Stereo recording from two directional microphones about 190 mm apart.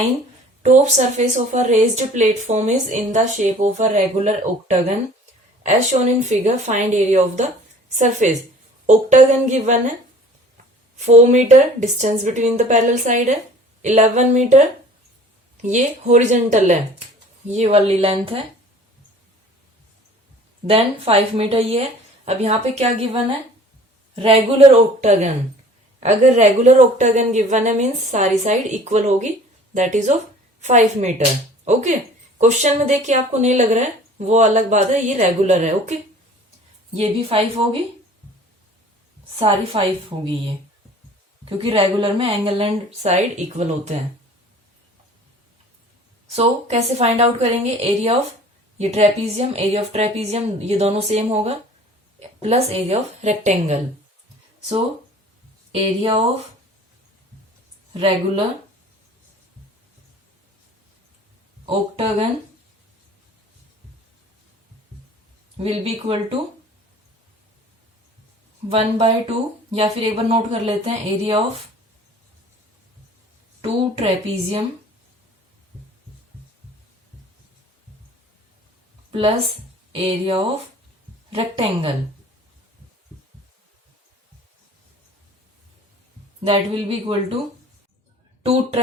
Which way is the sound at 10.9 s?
35° right (ahead or behind).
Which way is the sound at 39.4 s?
30° right (ahead or behind).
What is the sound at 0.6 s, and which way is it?
Speech, 35° right (ahead or behind).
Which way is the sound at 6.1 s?
35° right (ahead or behind).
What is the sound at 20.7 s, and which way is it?
Speech, 30° right (ahead or behind).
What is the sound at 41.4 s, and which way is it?
Speech, 30° right (ahead or behind).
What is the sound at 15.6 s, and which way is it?
Speech, 40° right (ahead or behind).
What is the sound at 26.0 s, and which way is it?
Speech, 40° right (ahead or behind).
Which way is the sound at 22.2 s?
35° right (ahead or behind).